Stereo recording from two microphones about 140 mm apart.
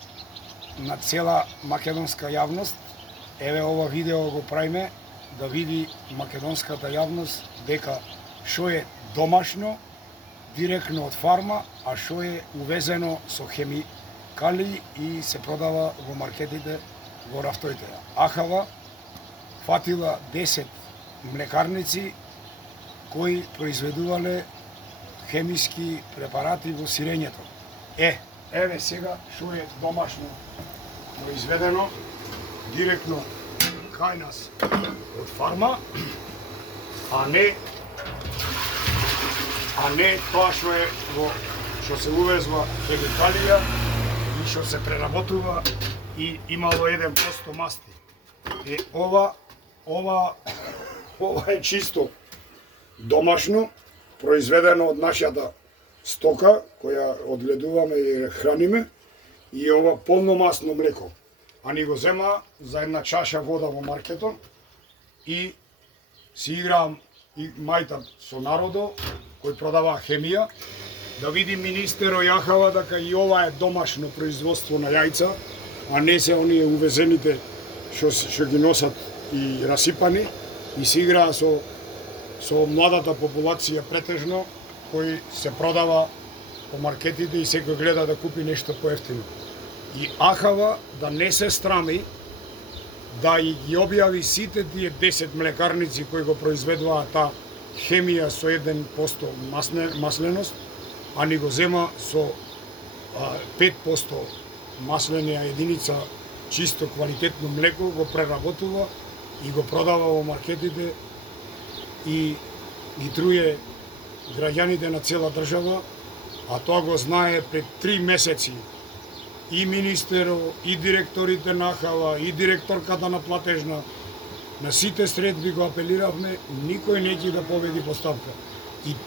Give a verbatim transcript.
на цела македонска јавност. Еве ова видео го правиме да види македонската јавност дека што е домашно, директно од фарма, а што е увезено со хемикали и се продава во маркетите во рафтоите. Ахава фатила десет млекарници кои произведувале хемиски препарати во сирењето. Е, еве сега што е домашно произведено директно кај нас од фарма, а не а не тоа што е во што се увезва хемикалија и што се преработува и имало еден процент масти. Е, ова ова ова е чисто домашно, произведено од нашата стока која одгледуваме и храниме, и ова полномасно млеко. А ни го зема за една чаша вода во маркетот и си играм и мајта со народо кој продава хемија, да види министерот Јахава дека и ова е домашно производство на јајца, а не се оние увезените што што ги носат и расипани, и си играа со со младата популација претежно кој се продава по маркетите и секој гледа да купи нешто поевтино. И Ахава да не се страми да и ги објави сите тие десет млекарници кои го произведуваат таа хемија со еден процент масленост, а ни го зема со а, пет проценти маслена единица чисто квалитетно млеко, го преработува и го продава во маркетите и ги труе граѓаните на цела држава, а тоа го знае пред три месеци и министерот, и директорите на Ахава, и директорката на платежна. На сите средби го апелиравме, никој не ќе да победи поставка. И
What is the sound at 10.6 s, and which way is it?
Speech, 20° left (ahead or behind).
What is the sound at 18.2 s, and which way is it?
Speech, 25° left (ahead or behind).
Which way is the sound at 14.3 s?
20° left (ahead or behind).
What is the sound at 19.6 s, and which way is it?
Speech, 25° left (ahead or behind).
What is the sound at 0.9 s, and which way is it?
Speech, 25° left (ahead or behind).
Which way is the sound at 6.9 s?
25° left (ahead or behind).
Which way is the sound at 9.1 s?
30° left (ahead or behind).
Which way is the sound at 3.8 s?
30° left (ahead or behind).